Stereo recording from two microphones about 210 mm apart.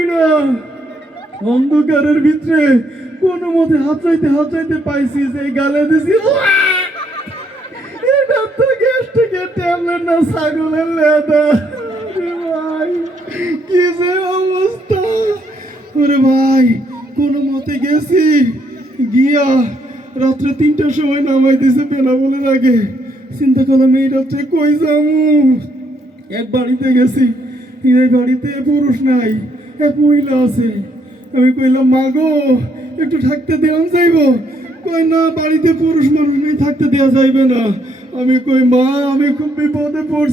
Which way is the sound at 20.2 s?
35° right (ahead or behind).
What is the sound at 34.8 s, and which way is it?
Speech, 40° right (ahead or behind).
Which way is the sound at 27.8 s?
40° right (ahead or behind).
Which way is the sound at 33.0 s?
50° right (ahead or behind).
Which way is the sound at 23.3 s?
45° right (ahead or behind).